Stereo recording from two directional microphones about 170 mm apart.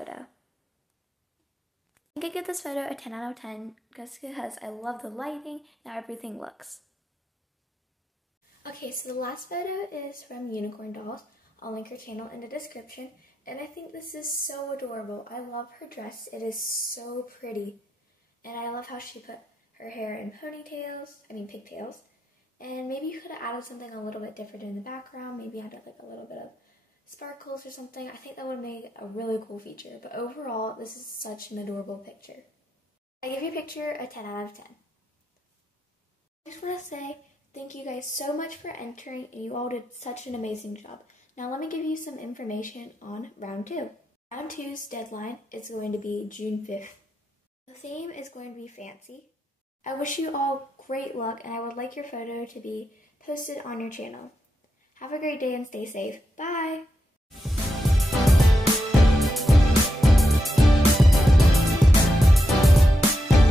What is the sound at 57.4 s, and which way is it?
Music, centre (ahead or behind).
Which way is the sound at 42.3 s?
50° left (ahead or behind).